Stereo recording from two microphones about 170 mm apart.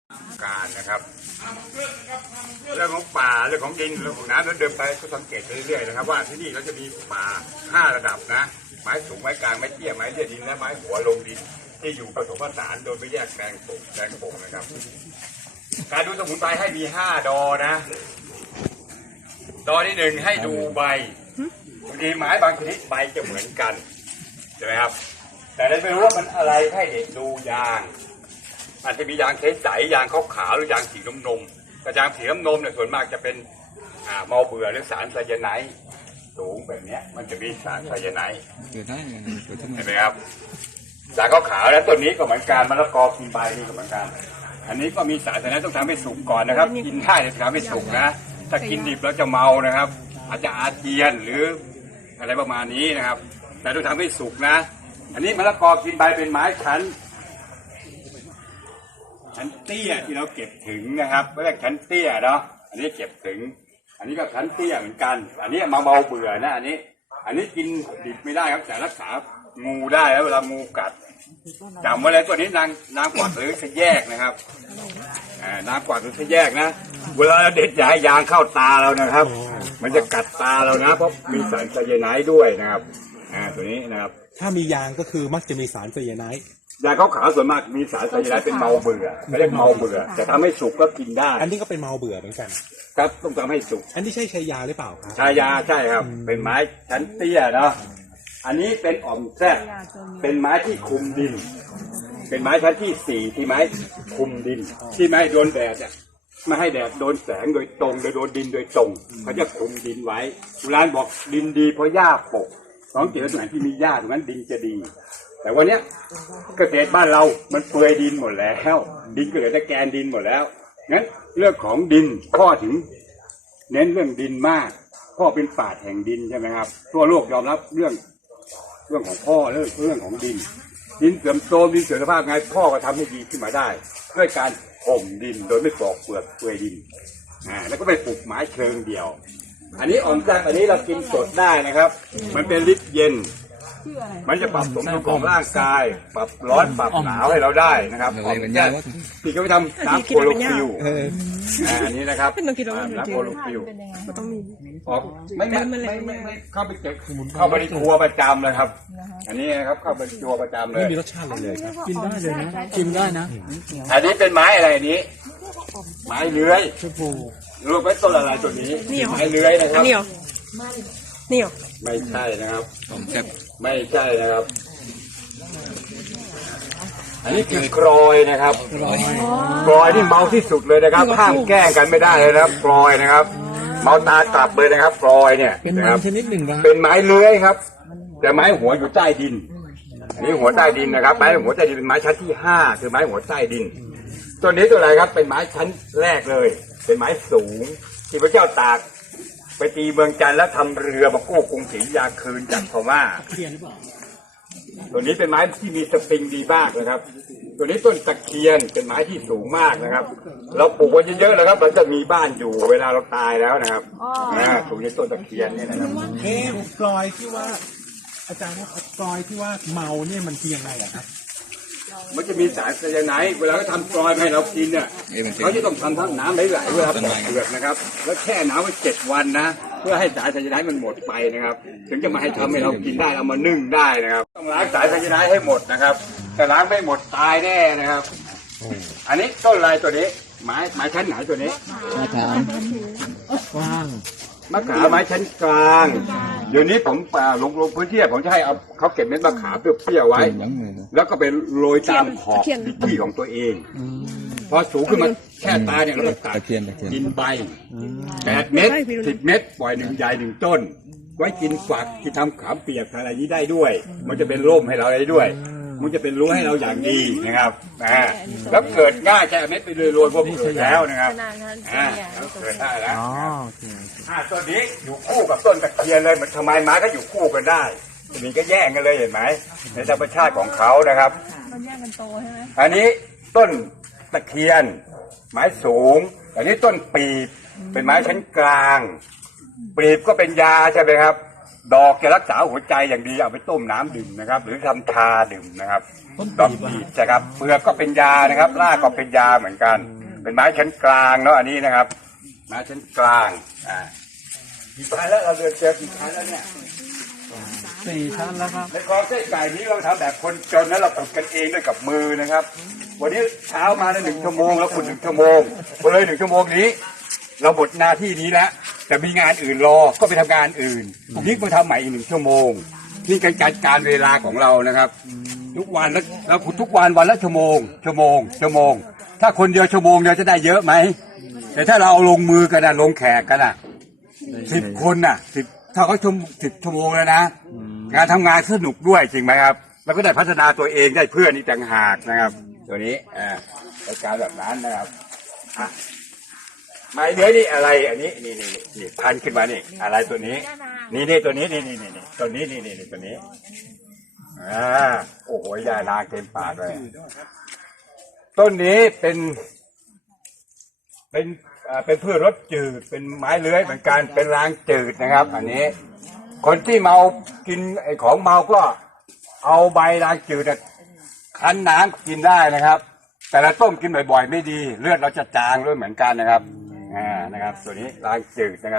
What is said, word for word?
การนะครับเรื่องของป่าเรื่องของดินเรื่องของน้ำเราเดินไปก็สังเกตไปเรื่อยๆนะครับว่าที่นี่เราจะมีป่าห้าระดับนะไม้สูงไม้กลางไม้เตี้ยไม้เลี่ยดินและไม้หัวลงดินที่อยู่ผสมผสานโดยไม่แยกแปลงปลูกแปลงปลูกนะครับการดูสมุนไพรให้มีห้าดอนะดอที่หนึ่งให้ดูใบบางทีไม้บางชนิดใบจะเหมือนกันใช่ไหมครับแต่เราไม่รู้ว่ามันอะไรให้เด็กดูยางอาจจะมียางเคสใสยางขาวขาวหรือยางสีน้ำนมแต่ยางสีน้ำนมเนี่ยส่วนมากจะเป็นอ่าเมาเบื่อหรือสารไซยาไนด์สูงแบบนี้มันจะมีสารไซยาไนด์เห็นไหมครับสารขาวขาวแล้วต้นนี้ก็เหมือนกันมะละกอกินใบนี่ก็เหมือนกันอันนี้ก็มีสารไซยาไนด์ต้องทำให้สุกก่อนนะครับกินได้แต่ทำให้สุกนะถ้ากินดิบแล้วจะเมานะครับอาจจะอาเจียนหรืออะไรประมาณนี้นะครับแต่ต้องทำให้สุกนะอันนี้มะละกอกินใบเป็นไม้ชั้นชั้นเตี้ยที่เราเก็บถึงนะครับเรียกชั้นเตี้ยเนาะอันนี้เก็บถึงอันนี้ก็ชั้นเตี้ยเหมือนกันอันนี้มาเมาเบื่อนะอันนี้อันนี้กินดิบไม่ได้ครับแต่รักษางูได้แล้วเวลางูกัดจำไว้เลยตัวนี้นางนางกวักหรือจะแยกนะครับนางกวักหรือจะแยกนะเวลาเด็ดยายางเข้าตาเรานะครับมันจะกัดตาเรานะเพราะมีสารไซยาไนด์ด้วยนะครับอ่าตัวนี้นะครับถ้ามียางก็คือมักจะมีสารไซยาไนด์ยาขาวขาวส่วนมากมีสารไซยาไนด์เป็นเมาเบื่อไม่เรียกเมาเบื่อแต่ทำให้สุกก็กินได้อันนี้ก็เป็นเมาเบื่อเหมือนกันครับต้องทำให้สุกอันนี้ใช่ชายาหรือเปล่าครับชายาใช่ครับเป็นไม้ชั้นเตี้ยเนาะอันนี้เป็นอ่อมแซ่บเป็นไม้ที่คุมดินเป็นไม้ชั้นที่สี่ที่ไม้คุมดินที่ไม่ให้โดนแดดเนี่ยไม่ให้แดดโดนแสงโดยตรงโดยโดนดินโดยตรงเขาจะคุมดินไว้โบราณบอกดินดีเพราะหญ้าปกต้องเจอตรงไหนที่มีหญ้าตรงนั้นดินจะดีแต่วันนี้เกษตรบ้านเรามันเปื่อยดินหมดแล้วดินก็เหลือแต่แกนดินหมดแล้วงั้นเรื่องของดินพ่อถึงเน้นเรื่องดินมากพ่อเป็นปราชญ์แห่งดินใช่ไหมครับทั่วโลกยอมรับเรื่องเรื่องของพ่อเรื่องเรื่องของดินดินเสื่อมโทรมดินเสื่อมสภาพไงพ่อก็ทำให้ดีขึ้นมาได้ด้วยการห่มดินโดยไม่ปอกเปลือกเปื่อยดินอ่าแล้วก็ไปปลูกไม้เชิงเดียวอันนี้อ่อนจากอันนี้เรากินสดได้นะครับมันเป็นฤทธิ์เย็นมันจะปรับสมดุลของร่างกายปรับร้อนปรับหนาวให้เราได้นะครับอ่อนแค่ที่เขาไปทำน้ำโคโลฟิลอันนี้นะครับน้ำโคโลฟิลออกไม่ไม่ไม่ไม่เข้าไปเก็บเข้าไปในครัวประจำเลยครับอันนี้นะครับเข้าไปในครัวประจำเลยไม่มีรสชาติเลยครับกินได้เลยนะกินได้นะอันนี้เป็นไม้อะไรอันนี้ไม้เลื้อยรูปไว้ต้นอะไรตัวนี้ไม้เลื้อยนะครับนี่หรอนี่หรอไม่ใช่นะครับไม่ใช่นะครับอันนี้คือกรอยนะครับกรอยนี่เมาที่สุดเลยนะครับห้ามแกล้งกันไม่ได้เลยนะครับกรอยนะครับเมาตากลับเลยนะครับกรอยเนี่ยเป็นไม้ชนิดหนึ่งครับเป็นไม้เลื้อยครับแต่ไม้หัวอยู่ใต้ดินอันนี้หัวใต้ดินนะครับไม้หัวใต้ดินเป็นไม้ชั้นที่ห้าคือไม้หัวใต้ดินตัวนี้ตัวอะไรครับเป็นไม้ชั้นแรกเลยเป็นไม้สูงที่พระเจ้าตากไปตีเมืองจันทร์แล้วทำเรือมากู้กรุงศรีอยุธยาคืนจากพม่า ตัวนี้เป็นไม้ที่มีสปริงดีมากนะครับตัวนี้ต้นตะเคียนเป็นไม้ที่สูงมากนะครับเราปลูกไว้เยอะๆแล้วครับเราจะมีบ้านอยู่เวลาเราตายแล้วนะครับปลูกในต้นตะเคียนนี่นะครับเอ๊ะกลอยที่ว่าอาจารย์ว่ากลอยที่ว่าเมาเนี่ยมันคือยังไงอะครับมันจะมีสารไซยาไนด์เวลาเขาทำกลอยให้เรากินเนี่ยเขาจะต้องทำทั้งน้ำไหลๆเวลาปอกเปลือกนะครับแล้วแช่น้ำไว้เจ็ดวันนะเพื่อให้สารไซยาไนด์มันหมดไปนะครับถึงจะมาให้ทำให้เรากินได้เอามานึ่งได้นะครับต้องล้างสารไซยาไนด์ให้หมดนะครับแต่ล้างไม่หมดตายแน่นะครับอันนี้ต้นลายตัวนี้ไม้ไม้ชั้นไหนตัวนี้มะขามกลางมะขามไม้ชั้นกลางเดี๋ยวนี้ผมลงลงพื้นที่ผมจะให้เอาเขาเก็บเม็ดมะขามเปรี้ยวๆไว้แล้วก็ไปโรยตามขอบที่ของตัวเองพอสูงขึ้นมาแค่ตาเนี่ยเราก็ตัดกินใบแปดเม็ดสิบเม็ดปล่อยหนึ่งใหญ่หนึ่งต้นไว้กินฝักที่ทำขามเปียกอะไรนี้ได้ด้วยมันจะเป็นร่มให้เราได้ด้วยมันจะเป็นรั้วให้เราอย่างดีนะครับอ่าแล้วเกิดง่ายแค่เม็ดไปเลยโรยพวกเกิดแล้วนะครับอ่าแล้วเกิดได้แล้วอ่าต้นนี้อยู่คู่กับต้นตะเคียนเลยมันทำไมไม้ก็อยู่คู่กันได้มันก็แย่งกันเลยเห็นไหมในธรรมชาติของเขานะครับมันแย่งกันโตใช่ไหมอันนี้ต้นตะเคียนไม้สูงอันนี้ต้นปีบเป็นไม้ชั้นกลางปีบก็เป็นยาใช่ไหมครับดอกจะรักษาหัวใจอย่างดีเอาไปต้มน้ำดื่มนะครับหรือทำชาดื่มนะครับดอกปีบนะครับเปลือกก็เป็นยานะครับรากก็เป็นยาเหมือนกันเป็นไม้ชั้นกลางเนาะอันนี้นะครับไม้ชั้นกลางอ่ากี่ชั้นแล้วเราเดินเจอกี่ชั้นแล้วเนี่ยสี่ชั้นแล้วครับในคลองเส้นไก่นี้เราทำแบบคนจนแล้วเราปลูกกันเองด้วยกับมือนะครับวันนี้เช้ามาได้หนึ่งชั่วโมงแล้วคุณหนึ่งชั่วโมงเลยหนึ่งชั่วโมงนี้เราหมดหน้าที่นี้แล้วแต่มีงานอื่นรอก็ไปทำงานอื่นพรุ่งนี้มาทำใหม่อีกหนึ่งชั่วโมงนี่การการการเวลาของเรานะครับทุกวันแล้วเราขุดทุกวันวันละชั่วโมงชั่วโมงชั่วโมงถ้าคนเดียวชั่วโมงเดียวจะได้เยอะไหมแต่ถ้าเราเอาลงมือกันนะลงแขกกันนะสิบคนน่ะสิบถ้าเขาชั่วสิบชั่วโมงแล้วนะงานทำงานสนุกด้วยจริงไหมครับแล้วก็ได้พัฒนาตัวเองได้เพื่อนอีกต่างหากนะครับตัวนี้อ่าการแบบนั้นนะครับอ่ะไม้เนื้อนี่อะไรอันนี้นี่นี่นี่พันขึ้นมานี่อะไรตัวนี้นี่นี่ตัวนี้นี่นี่นี่ตัวนี้นี่นี่ตัวนี้อ่าโอ้โหยาลาเต็มปากเลยต้นนี้เป็นเป็นอ่าเป็นพืชรสจืดเป็นไม้เลื้อยเหมือนกันเป็นรางจืดนะครับอันนี้คนที่เมากินไอ้ของเมาก็เอาใบรางจืดคั้นน้ำกินได้นะครับแต่ละต้มกินบ่อยๆไม่ดีเลือดเราจะจางด้วยเหมือนกันนะครับอ่านะครับตัวนี้รางจืดนะครับ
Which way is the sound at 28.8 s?
5° left (ahead or behind).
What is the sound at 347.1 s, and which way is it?
A man's voice, centre (ahead or behind).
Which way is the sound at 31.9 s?
5° left (ahead or behind).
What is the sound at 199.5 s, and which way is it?
A man's voice, centre (ahead or behind).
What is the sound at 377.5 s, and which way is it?
Speech, 5° right (ahead or behind).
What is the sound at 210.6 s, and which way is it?
A man's voice, 25° right (ahead or behind).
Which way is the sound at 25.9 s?
10° left (ahead or behind).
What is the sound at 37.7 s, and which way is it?
A man's voice, 15° left (ahead or behind).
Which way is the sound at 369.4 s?
Centre (ahead or behind).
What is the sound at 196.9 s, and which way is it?
A man's voice, 25° right (ahead or behind).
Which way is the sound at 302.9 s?
10° left (ahead or behind).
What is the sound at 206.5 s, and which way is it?
Speech, 35° right (ahead or behind).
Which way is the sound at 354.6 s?
5° left (ahead or behind).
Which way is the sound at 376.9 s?
Centre (ahead or behind).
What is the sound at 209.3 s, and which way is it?
A man's voice, 25° right (ahead or behind).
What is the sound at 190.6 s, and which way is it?
A man's voice, 15° right (ahead or behind).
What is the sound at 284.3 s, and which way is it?
A man's voice, 25° left (ahead or behind).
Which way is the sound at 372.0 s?
10° right (ahead or behind).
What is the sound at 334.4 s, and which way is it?
A man's voice, 15° right (ahead or behind).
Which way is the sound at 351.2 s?
10° right (ahead or behind).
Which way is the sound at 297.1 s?
Centre (ahead or behind).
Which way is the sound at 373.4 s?
15° left (ahead or behind).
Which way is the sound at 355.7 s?
Centre (ahead or behind).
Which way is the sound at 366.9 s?
10° left (ahead or behind).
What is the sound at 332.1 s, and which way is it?
A man's voice, 15° right (ahead or behind).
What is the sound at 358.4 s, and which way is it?
A man's voice, 10° left (ahead or behind).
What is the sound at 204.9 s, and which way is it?
Speech, 30° right (ahead or behind).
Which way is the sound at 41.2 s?
10° left (ahead or behind).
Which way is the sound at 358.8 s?
10° right (ahead or behind).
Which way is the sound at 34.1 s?
10° left (ahead or behind).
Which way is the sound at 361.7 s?
Centre (ahead or behind).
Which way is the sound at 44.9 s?
10° left (ahead or behind).